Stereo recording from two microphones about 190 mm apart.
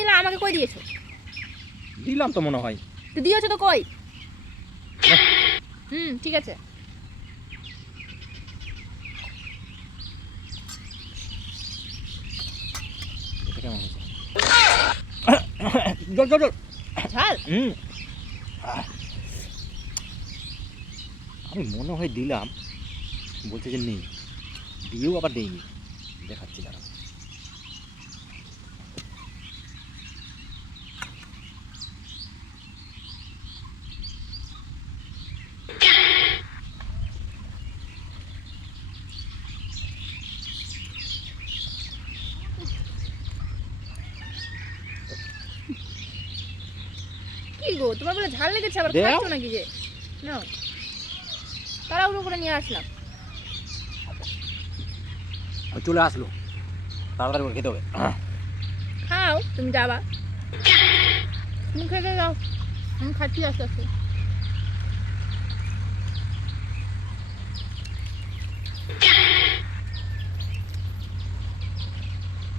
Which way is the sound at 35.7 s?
60° left (ahead or behind).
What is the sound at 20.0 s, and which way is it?
Bird, 10° left (ahead or behind).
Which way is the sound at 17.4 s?
10° left (ahead or behind).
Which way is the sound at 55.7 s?
15° left (ahead or behind).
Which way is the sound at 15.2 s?
10° left (ahead or behind).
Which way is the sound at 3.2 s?
10° right (ahead or behind).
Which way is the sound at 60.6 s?
60° left (ahead or behind).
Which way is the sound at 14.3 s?
70° left (ahead or behind).